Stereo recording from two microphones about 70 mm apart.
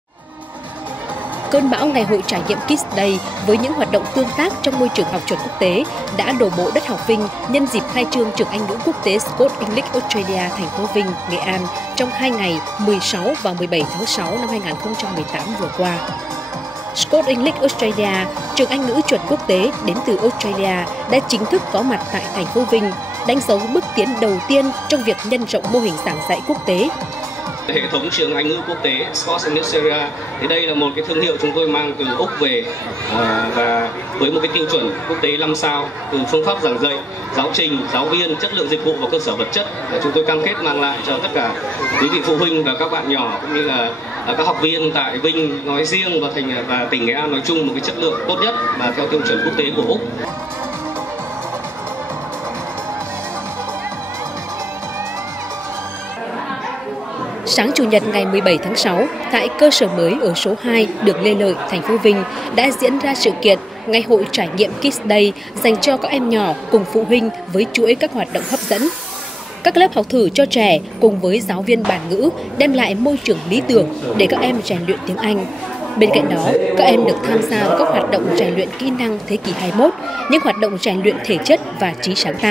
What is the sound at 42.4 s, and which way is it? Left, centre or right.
A man's voice, left.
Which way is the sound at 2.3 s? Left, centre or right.
Centre.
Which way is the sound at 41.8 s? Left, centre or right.
Left.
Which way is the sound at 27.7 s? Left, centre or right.
Left.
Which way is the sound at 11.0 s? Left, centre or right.
Centre.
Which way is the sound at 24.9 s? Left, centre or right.
Centre.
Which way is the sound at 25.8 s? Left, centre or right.
Centre.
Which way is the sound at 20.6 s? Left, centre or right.
Centre.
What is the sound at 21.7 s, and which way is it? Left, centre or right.
Speech, centre.